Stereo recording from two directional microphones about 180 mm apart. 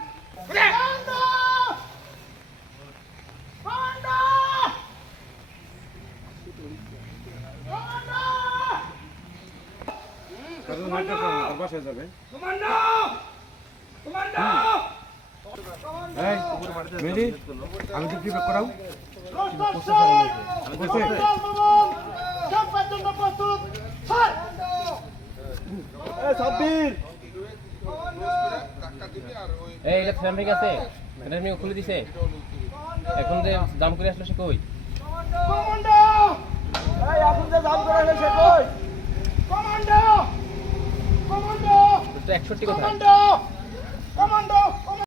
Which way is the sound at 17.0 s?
10° left (ahead or behind).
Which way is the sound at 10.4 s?
Centre (ahead or behind).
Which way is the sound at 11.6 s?
20° left (ahead or behind).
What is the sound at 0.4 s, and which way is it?
Speech, centre (ahead or behind).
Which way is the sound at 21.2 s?
Centre (ahead or behind).